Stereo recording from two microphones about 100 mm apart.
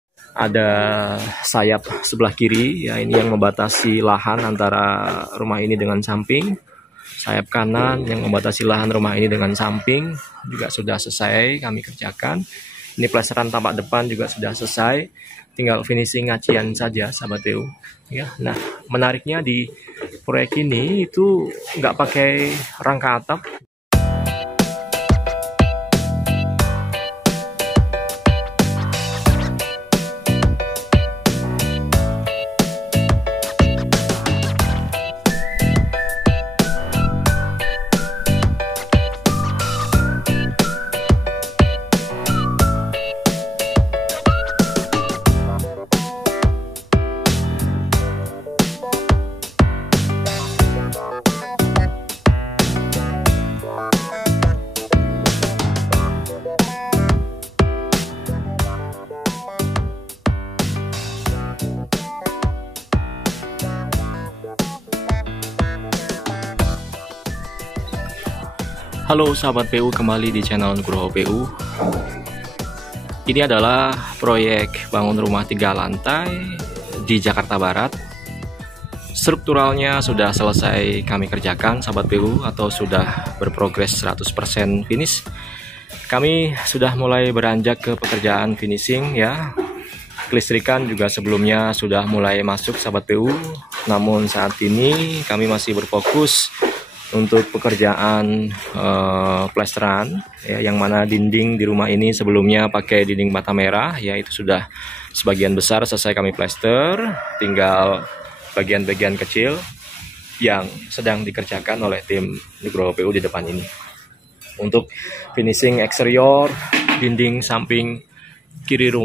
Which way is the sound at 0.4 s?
20° left (ahead or behind).